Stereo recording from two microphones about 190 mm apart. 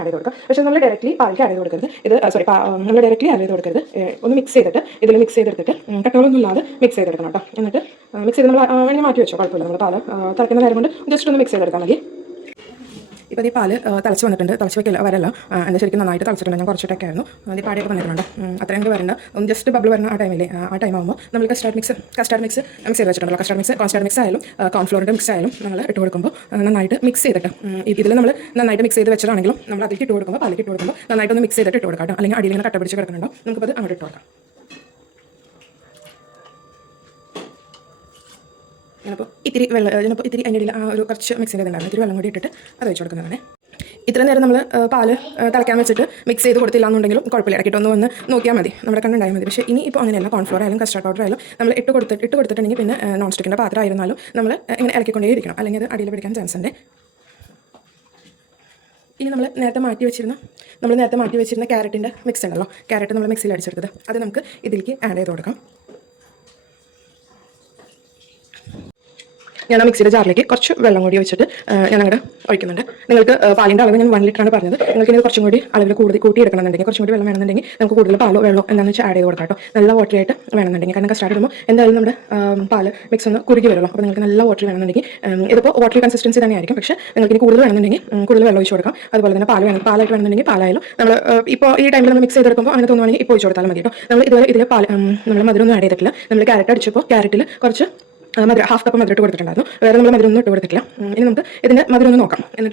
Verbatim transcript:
Add ചെയ്ത് കൊടുക്കുക. പക്ഷേ നമ്മൾ ഡയറക്റ്റ്ലി പാലിലേക്ക് ആഡ് ചെയ്ത് കൊടുക്കരുത്. ഇത് സോറി നമ്മൾ ഡയറക്റ്റ്ലി ആഡ് ചെയ്ത് കൊടുക്കരുത്. ഒന്ന് മിക്സ് ചെയ്തിട്ട് ഇതിൽ മിക്സ് ചെയ്തെടുത്തിട്ട് കട്ടകളൊന്നും ഇല്ലാതെ മിക്സ് ചെയ്തെടുക്കണം കേട്ടോ. എന്നിട്ട് മിക്സ് ചെയ്ത് നമ്മൾ വേണമെങ്കിൽ മാറ്റി വെച്ചോ, കുഴപ്പമില്ല. നമ്മൾ പാല് തിളയ്ക്കുന്ന നേരം കൊണ്ട് ജസ്റ്റ് ഒന്ന് മിക്സ് ചെയ്തെടുക്കാൻ മതി. ഇപ്പോൾ ഈ പാല് തിളച്ച് വന്നിട്ടുണ്ട്. തിളച്ച് വെക്കില്ല വരല്ല, എൻ്റെ ശരിക്കും നന്നായിട്ട് തിളച്ചിട്ടുണ്ട്. ഞാൻ കുറച്ചിട്ടൊക്കെ ആയിരുന്നു ഈ പാടിയൊക്കെ വന്നിട്ടുണ്ട്. അത്രയും കൂടി വരണ്ട, ഒന്ന് ജസ്റ്റ് ബബിൾ വരുന്ന ആ ടൈമില്ലേ, ആ ടൈം ആകുമ്പോൾ നമ്മൾ custard mix custard mix mix ചെയ്ത് വെച്ചിട്ടുണ്ടല്ലോ. കസ്റ്റാർഡ് മിക്സ് കോൺസ്റ്റാർഡ് മിക്സ് ആയാലും കോൺഫ്ലോറിൻ്റെ മിക്സ് ആയാലും നമ്മൾ ഇട്ട് കൊടുക്കുമ്പോൾ നന്നായിട്ട് മിക്സ് ചെയ്തിട്ട് ഇതിൽ നമ്മൾ നന്നായിട്ട് മിക്സ് ചെയ്ത് വെച്ചിട്ടാണെങ്കിലും നമ്മൾ അതിലേക്ക് ഇട്ട് കൊടുക്കുമ്പോൾ പാലിലേക്ക് ഇട്ട് കൊടുക്കുമ്പോൾ നന്നായിട്ടൊന്ന് മിക്സ് ചെയ്തിട്ട് ഇട്ട് കൊടുക്കാം കേട്ടോ. അല്ലെങ്കിൽ അടിയിൽ ഇങ്ങനെ കട്ട പിടിച്ച് കിടക്കുന്നുണ്ടോ, നമുക്കത് അങ്ങോട്ട് ഇട്ട് കൊടുക്കാം. ഞാനിപ്പോൾ ഇത്തിരി വെള്ളം ഞാനിപ്പോൾ ഇത്തിരി അതിൻ്റെ ഇടയിൽ ആ ഒരു കുറച്ച് മിക്സ് ചെയ്തിട്ടുണ്ടായിരുന്നു. ഇത്തിരി വെള്ളം കൂടി ഇട്ടിട്ട് അത് വെച്ച് കൊടുക്കുന്നതാണ്. ഇത്ര നേരം നമ്മൾ പാല് തിളയ്ക്കാൻ വെച്ചിട്ട് മിക്സ് ചെയ്ത് കൊടുത്തില്ല എന്നുണ്ടെങ്കിലും കുഴപ്പമില്ല, ഇടയ്ക്കിട്ടൊന്ന് വന്ന് നോക്കിയാൽ മതി, നമ്മുടെ കണ്ണുണ്ടായാൽ മതി. പക്ഷേ ഇനി ഇപ്പോൾ അങ്ങനെയല്ല, കോൺഫ്ലോർ ആയാലും കസ്റ്റാർഡ് പൗഡർ ആയാലും നമ്മൾ ഇട്ട് കൊടുത്തിട്ട് ഇട്ട് കൊടുത്തിട്ടുണ്ടെങ്കിൽ പിന്നെ നോൺ സ്റ്റിക്കിൻ്റെ പാത്രം ആയിരുന്നാലും നമ്മൾ ഇങ്ങനെ ഇളക്കിക്കൊണ്ടേ ഇരിക്കണം, അല്ലെങ്കിൽ അത് അടിയിൽ പിടിക്കാൻ ചാൻസ് ഉണ്ട്. ഇനി നമ്മൾ നേരത്തെ മാറ്റി വെച്ചിരുന്ന നമ്മൾ നേരത്തെ മാറ്റി വെച്ചിരുന്ന ക്യാരറ്റിൻ്റെ മിക്സ് ഉണ്ടല്ലോ, ക്യാരറ്റ് നമ്മൾ മിക്സിയിൽ അടിച്ചെടുത്തത്, അത് നമുക്ക് ഇതിലേക്ക് ആഡ് ചെയ്ത് കൊടുക്കാം. ഞാൻ ആ മിക്സിയുടെ ജാറിലേക്ക് കുറച്ച് വെള്ളം കൂടി വെച്ചിട്ട് ഞാൻ അങ്ങോട്ട് ഒഴിക്കുന്നുണ്ട്. നിങ്ങൾക്ക് പാലിൻ്റെ അളവ് ഞാൻ വൺ ലിറ്ററാണ് പറഞ്ഞത്. നിങ്ങൾക്ക് ഇത് കുറച്ചും കൂടി അളവിൽ കൂടുതൽ കൂട്ടി എടുക്കണമെന്നുണ്ടെങ്കിൽ, കുറച്ചും കൂടി വെള്ളം വേണമെന്നുണ്ടെങ്കിൽ നമുക്ക് കൂടുതൽ പാലോ വെള്ളമോ എന്താണെന്ന് വെച്ചാൽ ആഡ് ചെയ്ത് കൊടുക്കാം കേട്ടോ. നല്ല വാട്ടറി ആയിട്ട് വേണമെന്നുണ്ടെങ്കിൽ, കാരണം കസ്റ്റാർഡ് ഇടുമ്പോൾ എന്തായാലും നമ്മുടെ പാല് മിക്സ് ഒന്ന് കുറുകി വരുമല്ലോ. അപ്പോൾ നിങ്ങൾക്ക് നല്ല വാട്ടറി വേണമെന്നുണ്ടെങ്കിൽ, ഇതിപ്പോൾ വാട്ടറി കൺസിസ്റ്റൻസി തന്നെയായിരിക്കും. പക്ഷേ നിങ്ങൾക്ക് ഇനി കൂടുതൽ വേണമെന്നുണ്ടെങ്കിൽ കൂടുതൽ വെള്ളം ഒഴിച്ച് കൊടുക്കാം. അതുപോലെ തന്നെ പാൽ വേണം പാലായിട്ട് വേണമെന്നുണ്ടെങ്കിൽ പാലായാലും നമ്മൾ ഇപ്പോൾ ഈ ടൈമിൽ നമ്മൾ മിക്സ് ചെയ്തെടുക്കുമ്പോൾ അങ്ങനെ തോന്നുവാണെങ്കിൽ ഇപ്പോൾ ഒഴിച്ച് കൊടുത്താലും മതി കേട്ടോ. നമ്മൾ ഇതുവരെ ഇതിൽ പാൽ നമ്മൾ മധുരമൊന്നും ആഡ് ചെയ്തിട്ടില്ല. നമ്മൾ ക്യാരറ്റ് അടിച്ചപ്പോൾ ക്യാരറ്റിൽ കുറച്ച് മധുരം ഹാഫ് കപ്പ് മധുരം ഇട്ട് കൊടുത്തിട്ടുണ്ടായിരുന്നു. വേറെ നമ്മൾ മധുരം ഒന്നും ഇട്ട് കൊടുത്തിട്ടില്ല. ഇനി നമുക്ക് ഇതിൻ്റെ മധുരം ഒന്ന് നോക്കാം. എന്നിട്ട്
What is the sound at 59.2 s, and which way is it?
A woman's voice, 55° right (ahead or behind).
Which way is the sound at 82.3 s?
55° right (ahead or behind).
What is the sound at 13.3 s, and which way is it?
A woman's voice, 60° right (ahead or behind).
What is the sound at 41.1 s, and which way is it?
Speech, 55° right (ahead or behind).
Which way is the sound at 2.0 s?
35° right (ahead or behind).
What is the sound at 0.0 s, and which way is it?
A woman's voice, 20° right (ahead or behind).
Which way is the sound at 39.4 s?
55° right (ahead or behind).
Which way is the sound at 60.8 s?
35° right (ahead or behind).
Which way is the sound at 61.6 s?
45° right (ahead or behind).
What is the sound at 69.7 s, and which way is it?
Speech, 55° right (ahead or behind).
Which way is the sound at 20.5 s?
55° right (ahead or behind).